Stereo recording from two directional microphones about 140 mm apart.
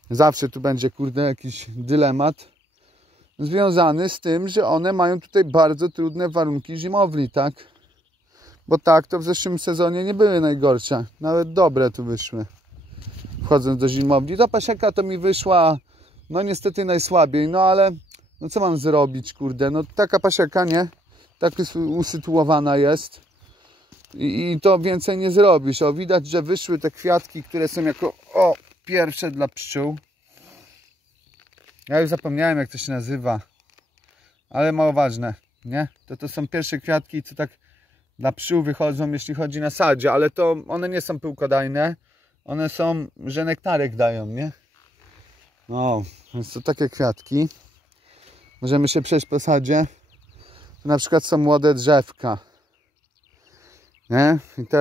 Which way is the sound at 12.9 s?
40° right (ahead or behind).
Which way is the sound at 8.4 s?
25° right (ahead or behind).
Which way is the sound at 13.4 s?
30° right (ahead or behind).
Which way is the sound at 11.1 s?
25° right (ahead or behind).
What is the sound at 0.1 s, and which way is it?
Speech, 25° right (ahead or behind).